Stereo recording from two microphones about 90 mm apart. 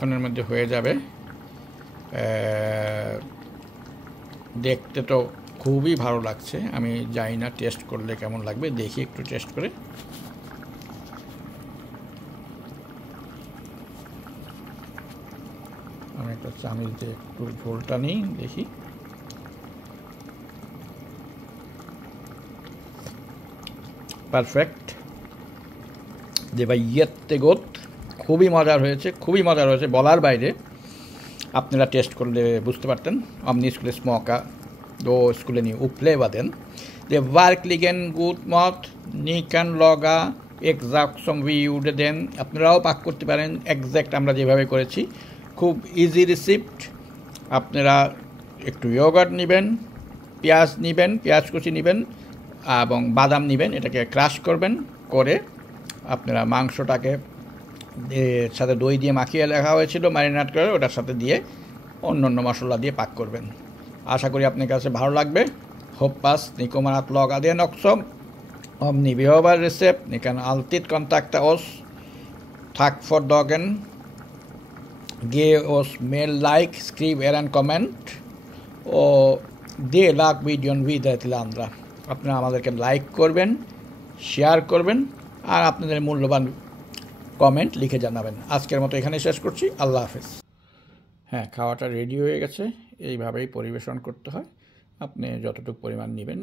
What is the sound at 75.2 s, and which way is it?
Speech, 5° left (ahead or behind).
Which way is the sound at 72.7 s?
5° left (ahead or behind).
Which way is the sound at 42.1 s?
15° left (ahead or behind).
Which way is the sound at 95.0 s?
60° right (ahead or behind).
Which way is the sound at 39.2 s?
Centre (ahead or behind).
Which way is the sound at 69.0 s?
5° left (ahead or behind).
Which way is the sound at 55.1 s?
10° right (ahead or behind).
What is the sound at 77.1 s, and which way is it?
A man's voice, 5° left (ahead or behind).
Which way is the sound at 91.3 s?
65° right (ahead or behind).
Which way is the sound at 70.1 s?
10° left (ahead or behind).